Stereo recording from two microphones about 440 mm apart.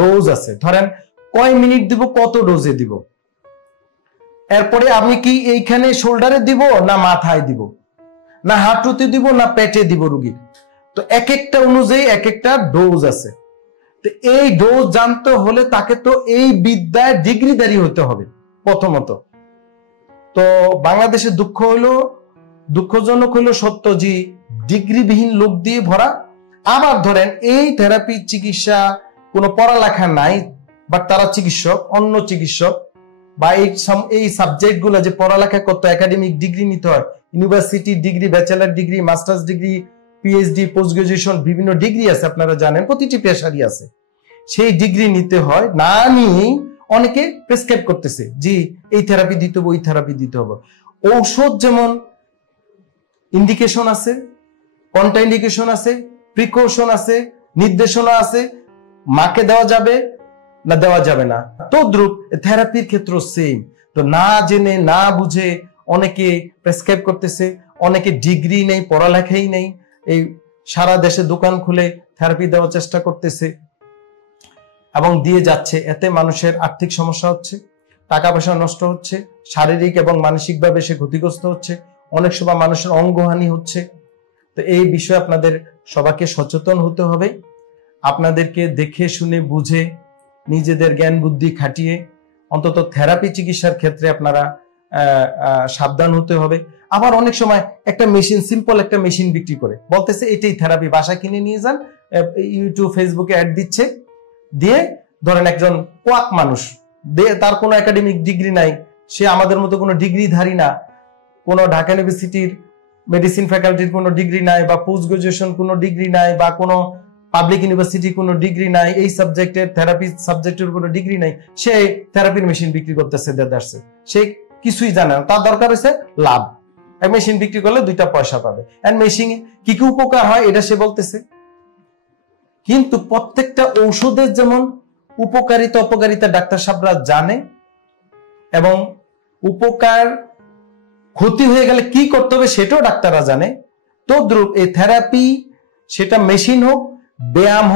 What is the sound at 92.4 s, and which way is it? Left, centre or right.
Speech, left.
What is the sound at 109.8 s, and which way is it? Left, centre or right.
Speech, left.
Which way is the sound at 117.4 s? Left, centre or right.
Left.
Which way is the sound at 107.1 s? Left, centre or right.
Left.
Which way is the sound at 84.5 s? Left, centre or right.
Left.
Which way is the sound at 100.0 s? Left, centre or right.
Left.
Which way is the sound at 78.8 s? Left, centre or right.
Left.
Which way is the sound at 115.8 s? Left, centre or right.
Left.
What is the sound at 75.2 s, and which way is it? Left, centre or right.
Speech, left.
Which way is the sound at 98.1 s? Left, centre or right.
Left.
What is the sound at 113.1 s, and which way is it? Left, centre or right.
Speech, left.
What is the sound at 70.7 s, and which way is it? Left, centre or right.
A man's voice, left.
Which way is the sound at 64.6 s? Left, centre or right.
Left.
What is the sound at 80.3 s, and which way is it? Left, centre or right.
Speech, left.